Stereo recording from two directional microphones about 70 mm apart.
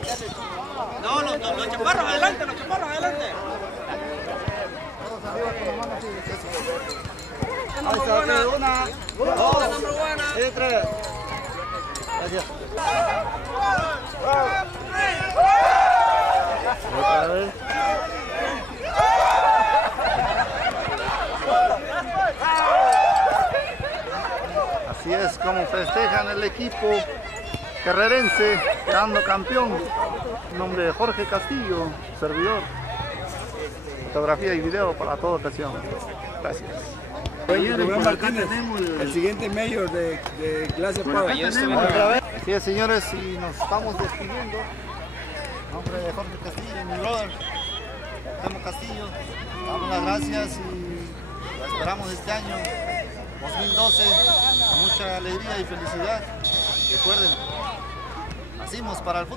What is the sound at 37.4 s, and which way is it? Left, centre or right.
Speech, left.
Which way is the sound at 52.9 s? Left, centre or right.
Left.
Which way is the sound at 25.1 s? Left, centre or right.
Right.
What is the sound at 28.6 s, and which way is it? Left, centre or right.
Speech, right.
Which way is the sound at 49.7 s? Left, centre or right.
Centre.